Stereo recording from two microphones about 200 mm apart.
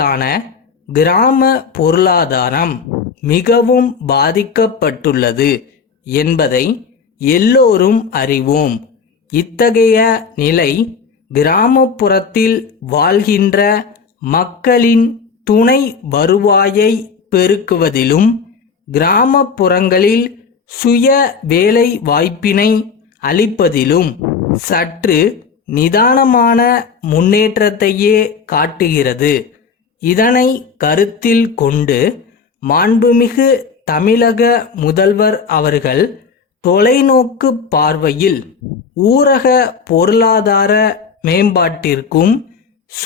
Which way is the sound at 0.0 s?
50° left (ahead or behind).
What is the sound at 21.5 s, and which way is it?
Speech, 45° left (ahead or behind).